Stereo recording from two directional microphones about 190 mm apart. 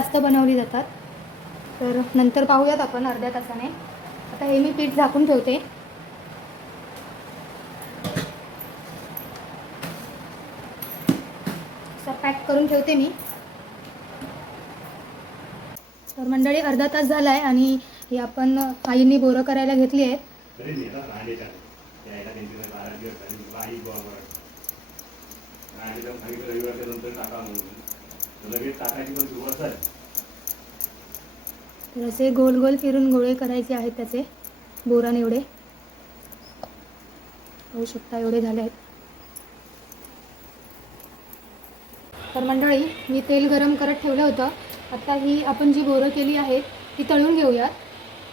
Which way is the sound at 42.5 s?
30° right (ahead or behind).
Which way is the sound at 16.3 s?
5° right (ahead or behind).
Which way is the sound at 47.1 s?
25° right (ahead or behind).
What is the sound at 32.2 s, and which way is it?
A woman's voice, centre (ahead or behind).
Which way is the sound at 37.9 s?
Centre (ahead or behind).